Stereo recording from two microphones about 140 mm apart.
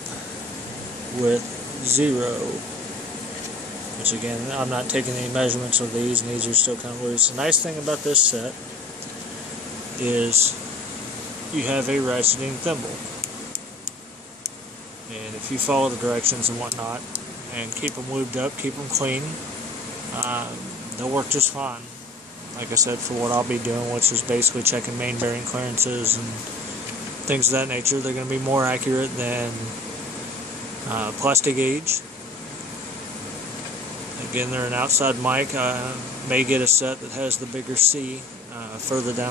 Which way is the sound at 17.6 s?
10° right (ahead or behind).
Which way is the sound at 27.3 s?
20° right (ahead or behind).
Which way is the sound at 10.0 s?
10° right (ahead or behind).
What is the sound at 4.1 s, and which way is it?
Speech, 5° right (ahead or behind).